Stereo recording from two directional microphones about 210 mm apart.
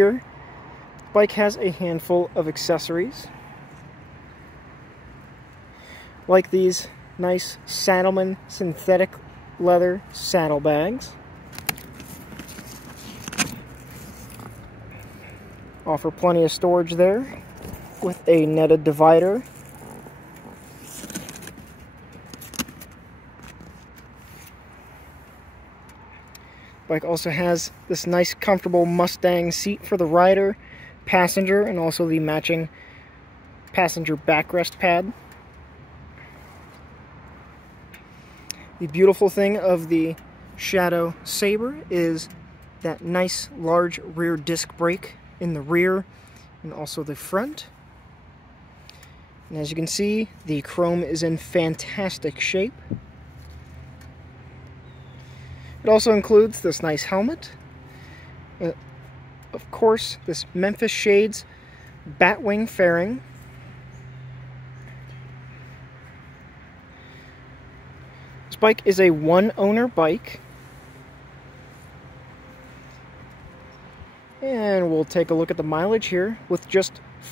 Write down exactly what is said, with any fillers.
Here, the bike has a handful of accessories, like these nice Saddlemen synthetic leather saddlebags. Offer plenty of storage there with a netted divider. Bike also has this nice comfortable Mustang seat for the rider, passenger, and also the matching passenger backrest pad. The beautiful thing of the Shadow Sabre is that nice large rear disc brake in the rear and also the front. And as you can see, the chrome is in fantastic shape. It also includes this nice helmet. Uh, of course, this Memphis Shades Batwing fairing. This bike is a one-owner bike. And we'll take a look at the mileage here with just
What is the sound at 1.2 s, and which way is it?
Speech, 5° left (ahead or behind).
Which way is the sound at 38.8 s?
5° left (ahead or behind).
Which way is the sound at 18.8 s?
Centre (ahead or behind).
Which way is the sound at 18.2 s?
45° left (ahead or behind).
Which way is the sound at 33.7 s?
5° left (ahead or behind).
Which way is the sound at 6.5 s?
30° left (ahead or behind).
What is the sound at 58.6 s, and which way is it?
Speech, 5° left (ahead or behind).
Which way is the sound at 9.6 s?
25° left (ahead or behind).